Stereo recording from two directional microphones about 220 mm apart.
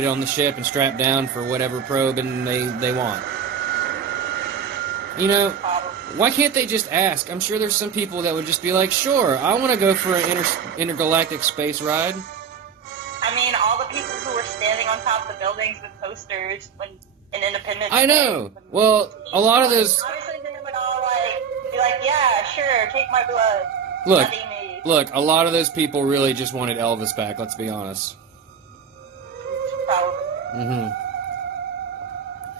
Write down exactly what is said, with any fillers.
on the ship and strapped down for whatever probing they, they want. You know, why can't they just ask? I'm sure there's some people that would just be like, sure, I want to go for an inter intergalactic space ride. I mean, all the people who were standing on top of the buildings with posters when in Independence I know. Day, well, a lot of those... Obviously, they would all, like, be like, yeah, sure, take my blood. Look, me. look, a lot of those people really just wanted Elvis back, let's be honest. Probably. Mm-hmm.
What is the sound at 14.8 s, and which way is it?
Music, 30° right (ahead or behind).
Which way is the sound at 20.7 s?
25° right (ahead or behind).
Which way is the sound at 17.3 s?
25° right (ahead or behind).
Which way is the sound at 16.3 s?
20° right (ahead or behind).